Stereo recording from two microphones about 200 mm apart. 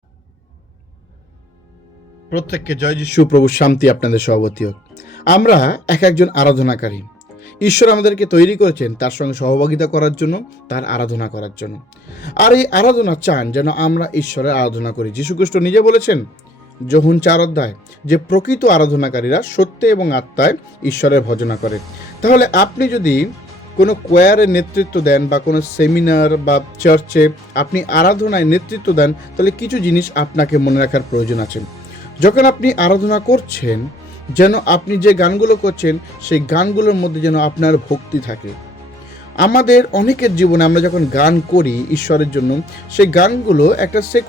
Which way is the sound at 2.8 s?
55° left (ahead or behind).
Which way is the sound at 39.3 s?
50° left (ahead or behind).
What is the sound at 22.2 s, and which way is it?
A man's voice, 50° left (ahead or behind).